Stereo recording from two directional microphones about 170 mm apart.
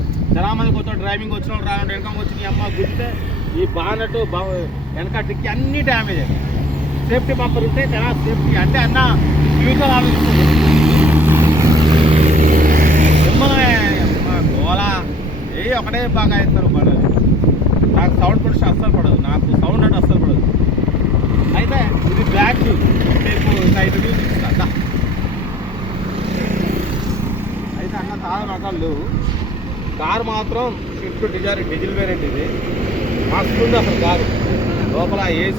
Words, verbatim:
చాలా మంది కొత్త డ్రైవింగ్ వచ్చిన వాళ్ళు రాను వెనక వచ్చి నీ అమ్మ గుర్తే ఈ బానట్ వెనక టిక్కి అన్ని డ్యామేజ్ అయ్యాయి. సేఫ్టీ బంపర్ ఇస్తే చాలా సేఫ్టీ అంటే అన్న ఫ్యూచర్ ఆలోచిస్తుంది. గోలా ఏ ఒకటే బాగా వేస్తారు పడదు. నాకు సౌండ్ పొల్యూషన్ అస్సలు పడదు, నాకు సౌండ్ అంటే అస్సలు పడదు. అయితే ఇది బ్యాక్ మీకు సైడ్ చూపిస్తా. అయితే అన్న చాలా రకాలు లేవు. కారు మాత్రం స్విఫ్ట్ డిజైర్ డీజిల్ వేరియంట్. ఇది మస్తు ఉంది అసలు కారు. లోపల ఏసీ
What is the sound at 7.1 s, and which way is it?
Speech, centre (ahead or behind).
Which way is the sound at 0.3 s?
Centre (ahead or behind).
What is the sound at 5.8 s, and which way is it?
Speech, 10° left (ahead or behind).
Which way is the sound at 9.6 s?
Centre (ahead or behind).